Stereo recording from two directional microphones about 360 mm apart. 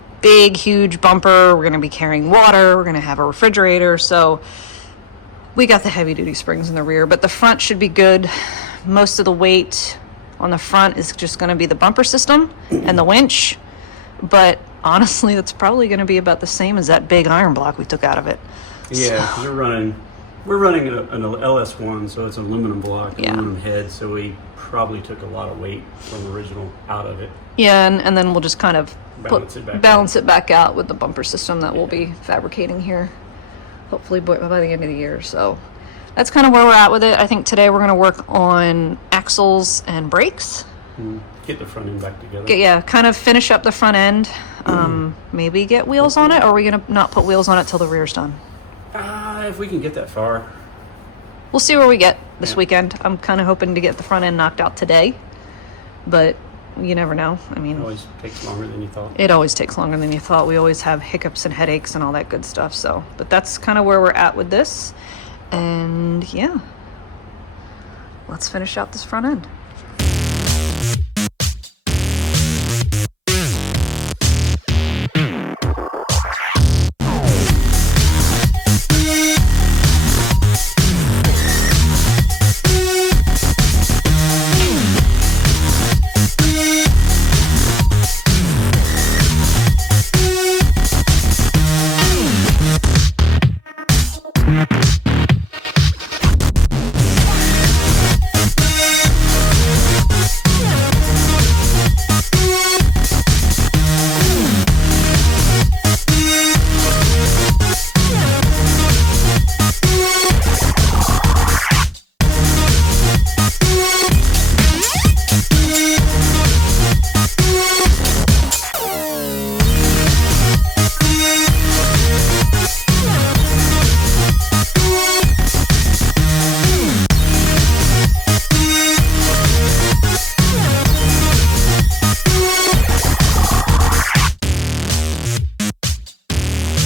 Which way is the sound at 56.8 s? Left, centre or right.
Left.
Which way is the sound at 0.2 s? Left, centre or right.
Centre.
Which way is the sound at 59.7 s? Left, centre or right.
Left.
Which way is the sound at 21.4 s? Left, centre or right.
Right.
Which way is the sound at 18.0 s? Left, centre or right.
Left.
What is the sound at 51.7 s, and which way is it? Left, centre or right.
Speech, left.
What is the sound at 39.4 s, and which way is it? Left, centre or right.
A woman's voice, left.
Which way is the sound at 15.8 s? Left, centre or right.
Left.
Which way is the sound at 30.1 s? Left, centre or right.
Left.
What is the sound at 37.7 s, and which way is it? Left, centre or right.
Speech, left.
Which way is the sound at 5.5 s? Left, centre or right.
Left.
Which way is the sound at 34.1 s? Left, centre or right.
Left.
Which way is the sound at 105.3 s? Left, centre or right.
Centre.